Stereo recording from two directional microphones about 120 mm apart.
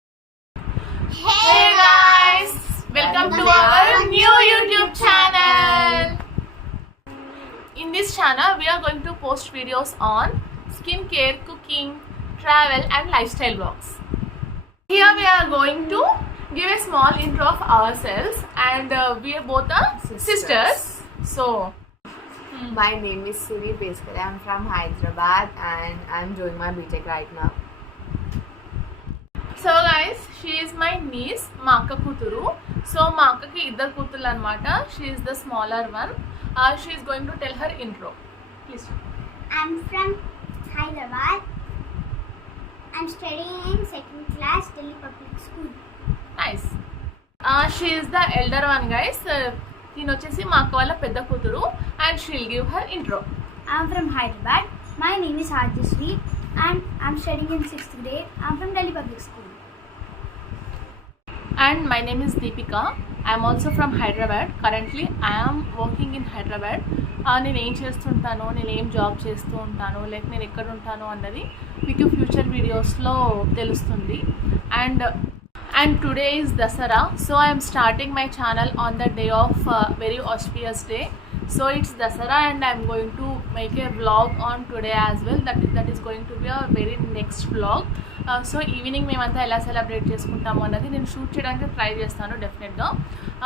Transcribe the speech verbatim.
Hey guys, welcome to our new YouTube channel. In this channel, we are going to post videos on skincare, cooking, travel and lifestyle vlogs. Here we are going to give a small intro of ourselves, and uh, we are both are sisters. sisters. So, hmm. my name is Siri. Basically, I'm from Hyderabad and I'm doing my B Tech right now. So guys, she is my niece, ma akka kuturu. So ma akkaki iddaru kutulu anamata. She is the smaller one. Uh, she is going to tell her intro. Please. I'm from Hyderabad. I'm studying in second class, Delhi Public School. Nice. Uh, she is the elder one, guys. Tino vachesi ma akka valla pedda kuturu, and she'll give her intro. I'm from Hyderabad. My name is Adishri and I'm studying in sixth grade. I'm from Delhi Public School. And my name is Deepika. I'm also from Hyderabad. Currently I am working in Hyderabad. నేను ఏం చేస్తుంటానో, నేను ఏం job చేస్తూ ఉంటానో, like నేను ఎక్కడ ఉంటానో అన్నది మీకు ఫ్యూచర్ వీడియోస్లో తెలుస్తుంది. And and today is Dasara. So I'm starting my channel on the day of very ఆస్పియస్ day. So it's Dasara and I'm going to make a vlog on today as well. That is, that is going to be a very next vlog. Uh, so evening మేమంతా ఎలా celebrate చేసుకుంటామో అన్నది నేను shoot చేయడానికి try చేస్తాను డెఫినెట్గా.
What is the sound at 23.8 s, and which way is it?
A woman's voice, 25° left (ahead or behind).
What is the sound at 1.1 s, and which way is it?
Babbling, 35° right (ahead or behind).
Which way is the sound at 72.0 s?
10° left (ahead or behind).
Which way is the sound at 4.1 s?
Centre (ahead or behind).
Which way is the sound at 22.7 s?
25° left (ahead or behind).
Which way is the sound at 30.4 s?
5° right (ahead or behind).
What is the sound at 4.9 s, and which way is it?
Child singing, centre (ahead or behind).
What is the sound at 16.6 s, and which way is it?
A woman's voice, 15° right (ahead or behind).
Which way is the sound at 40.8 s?
20° left (ahead or behind).